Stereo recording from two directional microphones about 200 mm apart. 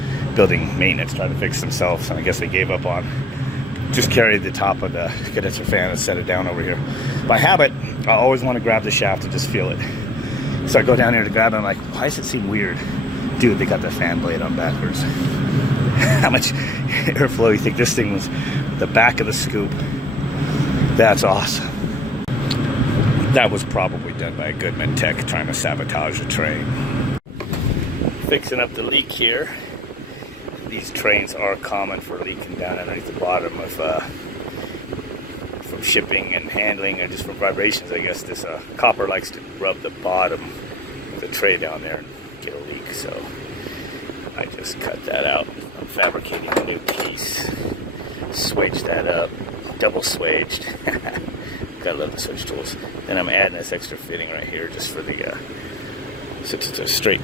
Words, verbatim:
building maintenance, trying to fix themselves, and I guess they gave up on. Just carried the top of the condenser fan and set it down over here. By habit, I always want to grab the shaft and just feel it. So I go down here to grab it, I'm like, why does it seem weird? Dude, they got the fan blade on backwards. How much airflow you think this thing was? The back of the scoop. That's awesome. That was probably done by a Goodman tech trying to sabotage a train. Fixing up the leak here. These trains are common for leaking down underneath the bottom of uh, from shipping and handling, and just from vibrations. I guess this uh, copper likes to rub the bottom of the tray down there and get a leak. So I just cut that out. I'm fabricating a new piece. Swaged that up, double swaged. Gotta love the switch tools. Then I'm adding this extra fitting right here just for the, uh, since it's a straight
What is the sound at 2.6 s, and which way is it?
Speech, 5° left (ahead or behind).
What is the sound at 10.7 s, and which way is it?
Speech, 20° left (ahead or behind).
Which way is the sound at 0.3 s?
15° left (ahead or behind).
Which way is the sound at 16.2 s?
15° left (ahead or behind).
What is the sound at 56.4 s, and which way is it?
Speech, 25° left (ahead or behind).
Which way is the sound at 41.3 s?
20° left (ahead or behind).